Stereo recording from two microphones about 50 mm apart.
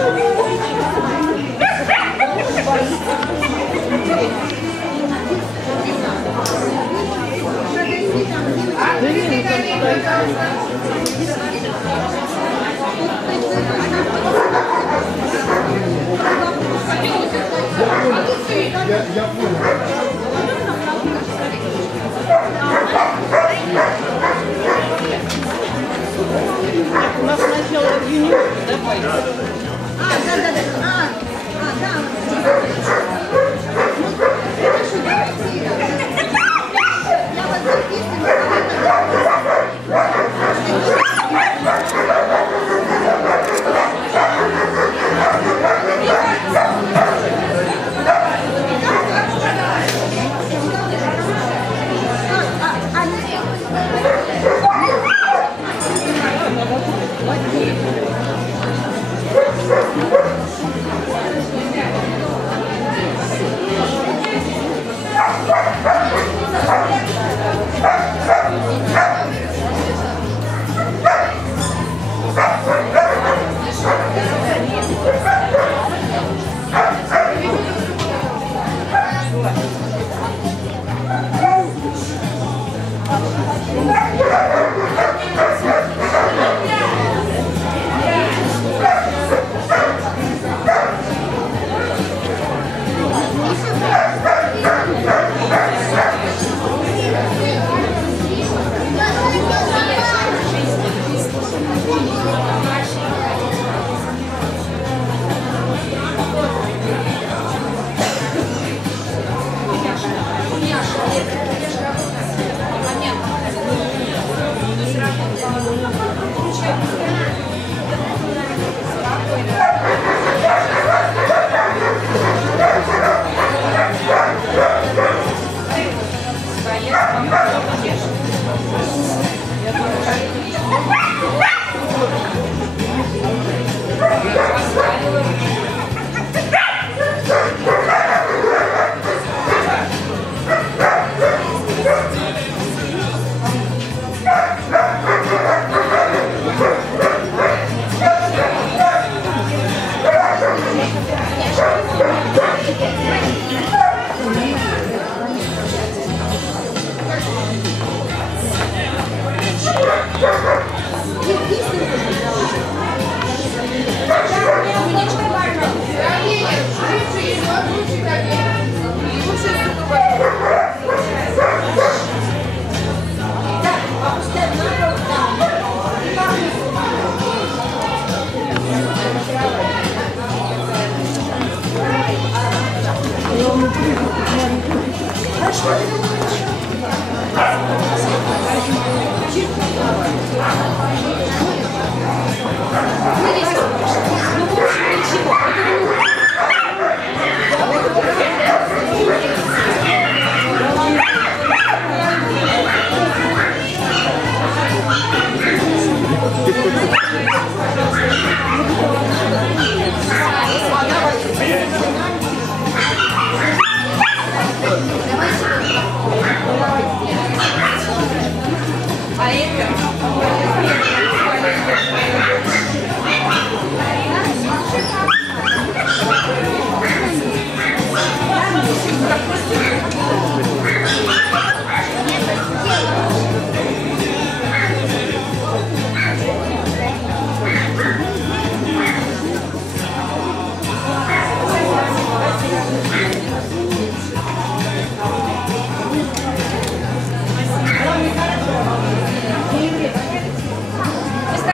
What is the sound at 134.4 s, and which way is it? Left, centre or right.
Music, centre.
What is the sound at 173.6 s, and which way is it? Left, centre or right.
Music, centre.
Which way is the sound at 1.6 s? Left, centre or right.
Centre.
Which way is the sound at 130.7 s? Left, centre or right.
Centre.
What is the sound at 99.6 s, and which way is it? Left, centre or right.
Children playing, centre.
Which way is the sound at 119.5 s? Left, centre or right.
Centre.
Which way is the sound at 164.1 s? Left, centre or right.
Centre.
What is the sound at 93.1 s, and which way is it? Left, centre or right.
Music, centre.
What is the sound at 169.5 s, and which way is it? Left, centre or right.
Bow-wow, centre.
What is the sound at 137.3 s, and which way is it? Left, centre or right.
Bow-wow, centre.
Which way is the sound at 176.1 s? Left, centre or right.
Centre.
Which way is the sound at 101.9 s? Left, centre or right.
Centre.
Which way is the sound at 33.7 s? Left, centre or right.
Centre.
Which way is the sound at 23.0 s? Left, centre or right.
Centre.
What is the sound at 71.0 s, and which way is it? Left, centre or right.
Bow-wow, centre.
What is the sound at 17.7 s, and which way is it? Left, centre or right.
Chatter, centre.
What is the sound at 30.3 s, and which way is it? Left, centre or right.
Music, centre.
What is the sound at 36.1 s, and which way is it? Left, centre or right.
Music, centre.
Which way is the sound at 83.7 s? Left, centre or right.
Centre.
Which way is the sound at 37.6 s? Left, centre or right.
Centre.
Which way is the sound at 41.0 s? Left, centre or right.
Centre.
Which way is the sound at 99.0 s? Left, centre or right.
Centre.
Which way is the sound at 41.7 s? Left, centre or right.
Centre.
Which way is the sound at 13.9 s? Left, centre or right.
Centre.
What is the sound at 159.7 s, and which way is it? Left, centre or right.
Music, centre.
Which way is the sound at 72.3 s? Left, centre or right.
Centre.